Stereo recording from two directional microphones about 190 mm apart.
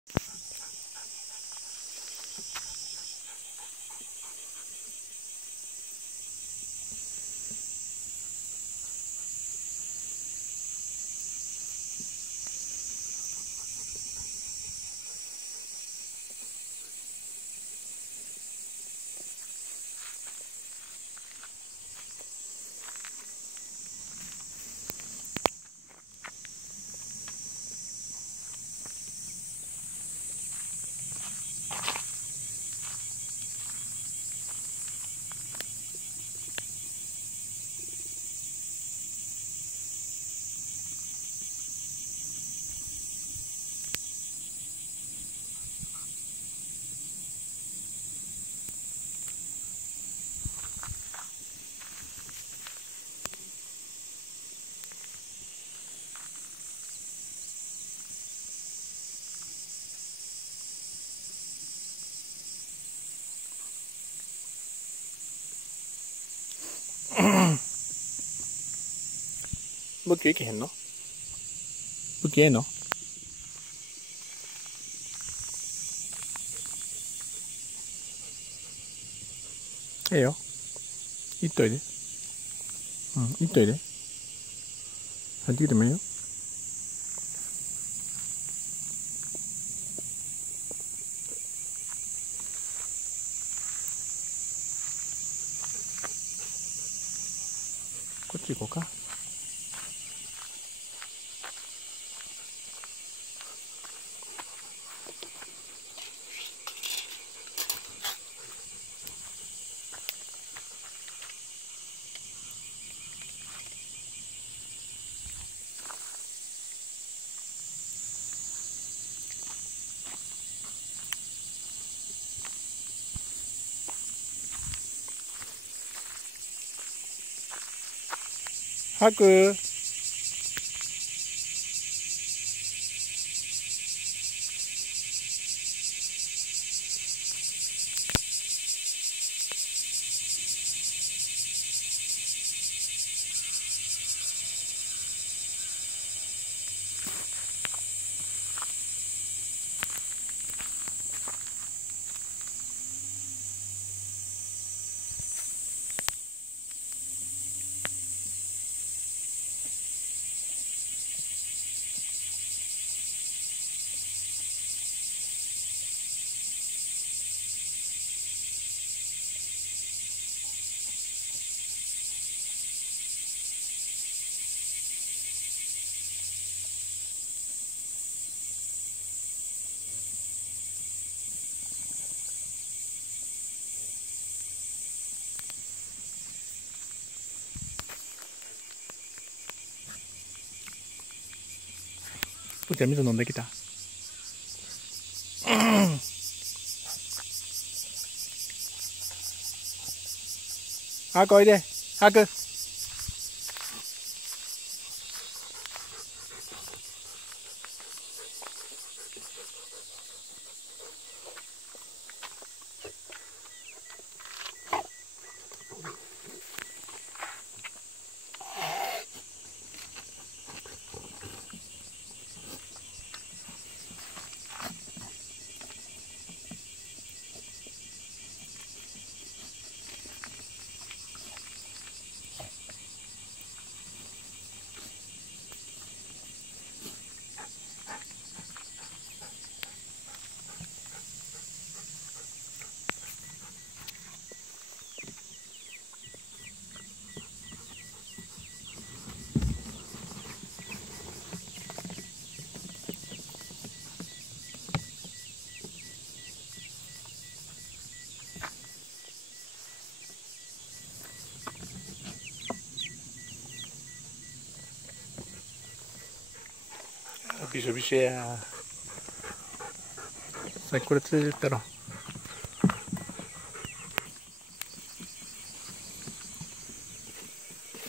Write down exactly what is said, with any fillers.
もう今日行けへんの？もう今日ええの？ええよ。行っといで。うん、行っといで。入ってきてもいいよ。こっち行こうか。吐く。うちゃん水飲んできた。あ、こいで、吐く。びしょびしょや。さっきこれ連れてったろ。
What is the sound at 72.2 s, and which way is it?
Cricket, 25° left (ahead or behind).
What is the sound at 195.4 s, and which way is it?
Groan, centre (ahead or behind).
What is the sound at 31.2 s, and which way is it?
Walk, 5° right (ahead or behind).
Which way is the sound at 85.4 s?
20° left (ahead or behind).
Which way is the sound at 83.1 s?
20° left (ahead or behind).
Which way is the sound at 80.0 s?
15° left (ahead or behind).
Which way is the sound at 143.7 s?
5° right (ahead or behind).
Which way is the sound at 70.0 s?
20° left (ahead or behind).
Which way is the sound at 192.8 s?
5° left (ahead or behind).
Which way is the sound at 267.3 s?
5° left (ahead or behind).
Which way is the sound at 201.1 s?
10° left (ahead or behind).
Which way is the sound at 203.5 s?
Centre (ahead or behind).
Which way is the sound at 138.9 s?
5° right (ahead or behind).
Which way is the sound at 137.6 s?
5° right (ahead or behind).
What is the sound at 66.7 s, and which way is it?
Wheeze, 5° left (ahead or behind).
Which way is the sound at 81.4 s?
5° left (ahead or behind).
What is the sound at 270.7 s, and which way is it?
Speech, centre (ahead or behind).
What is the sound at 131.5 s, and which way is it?
Cricket, 10° right (ahead or behind).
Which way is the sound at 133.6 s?
5° right (ahead or behind).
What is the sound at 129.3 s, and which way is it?
Speech, 5° left (ahead or behind).